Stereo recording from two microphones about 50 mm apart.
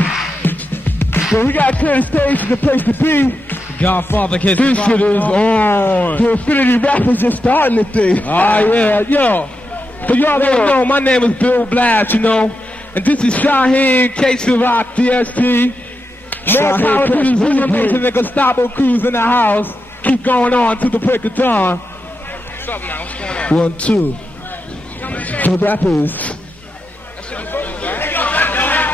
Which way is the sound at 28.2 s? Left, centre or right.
Left.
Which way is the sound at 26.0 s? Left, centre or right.
Left.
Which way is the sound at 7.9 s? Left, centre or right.
Left.